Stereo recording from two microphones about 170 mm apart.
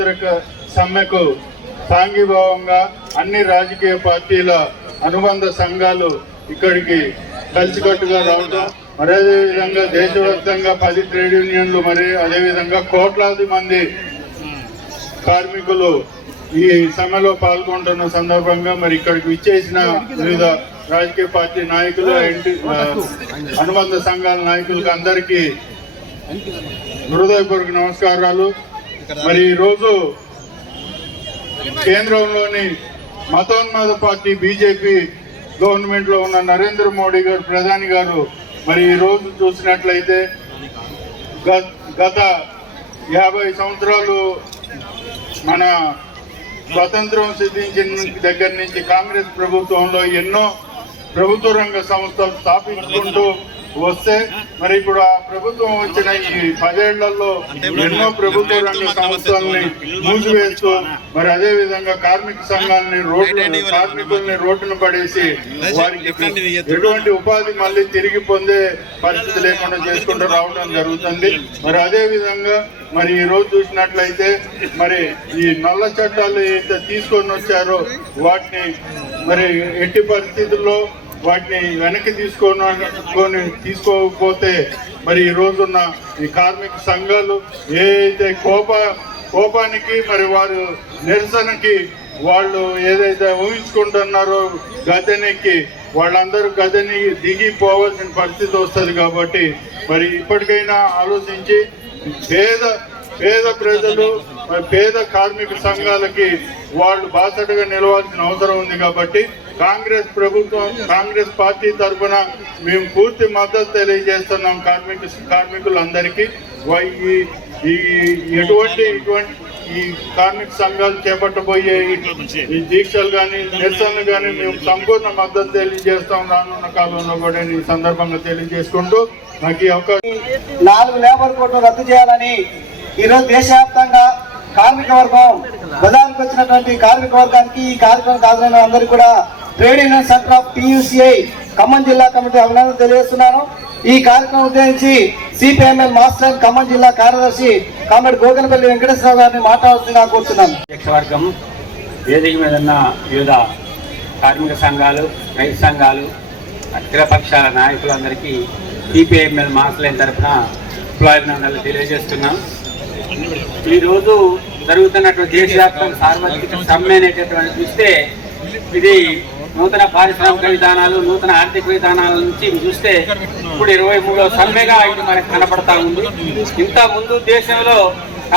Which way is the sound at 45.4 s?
55° left (ahead or behind).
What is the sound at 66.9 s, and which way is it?
A man's voice, 55° left (ahead or behind).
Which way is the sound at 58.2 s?
35° left (ahead or behind).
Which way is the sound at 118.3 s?
55° left (ahead or behind).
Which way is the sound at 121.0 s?
55° left (ahead or behind).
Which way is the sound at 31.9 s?
60° left (ahead or behind).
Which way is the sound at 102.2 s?
60° left (ahead or behind).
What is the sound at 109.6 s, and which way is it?
Speech, 60° left (ahead or behind).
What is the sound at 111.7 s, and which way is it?
A man's voice, 55° left (ahead or behind).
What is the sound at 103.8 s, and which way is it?
Speech, 50° left (ahead or behind).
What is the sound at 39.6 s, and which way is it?
Speech, 65° left (ahead or behind).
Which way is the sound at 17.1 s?
40° left (ahead or behind).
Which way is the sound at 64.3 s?
60° left (ahead or behind).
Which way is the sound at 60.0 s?
50° left (ahead or behind).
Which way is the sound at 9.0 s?
60° left (ahead or behind).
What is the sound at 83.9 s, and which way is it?
A man's voice, 50° left (ahead or behind).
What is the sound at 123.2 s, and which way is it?
A man's voice, 55° left (ahead or behind).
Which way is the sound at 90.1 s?
55° left (ahead or behind).